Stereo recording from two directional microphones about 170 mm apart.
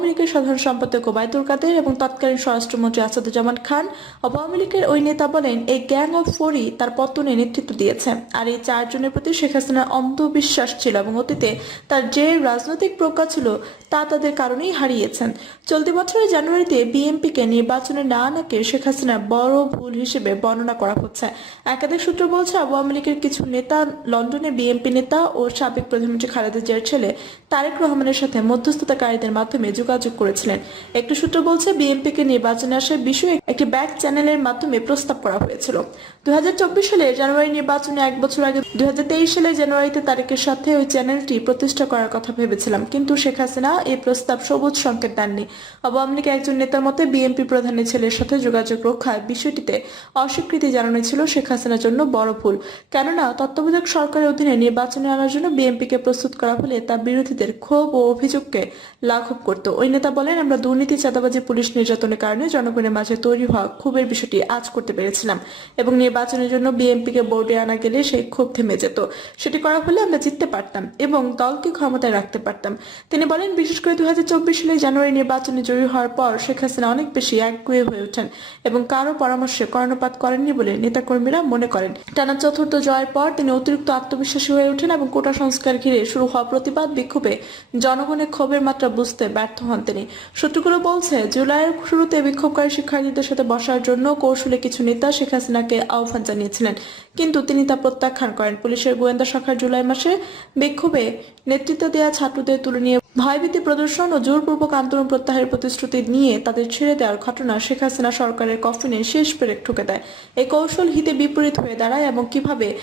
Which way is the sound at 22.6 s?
30° right (ahead or behind).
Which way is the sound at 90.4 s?
30° right (ahead or behind).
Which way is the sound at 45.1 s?
30° right (ahead or behind).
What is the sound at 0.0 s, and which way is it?
A woman's voice, 30° right (ahead or behind).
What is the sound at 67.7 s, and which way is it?
Speech, 30° right (ahead or behind).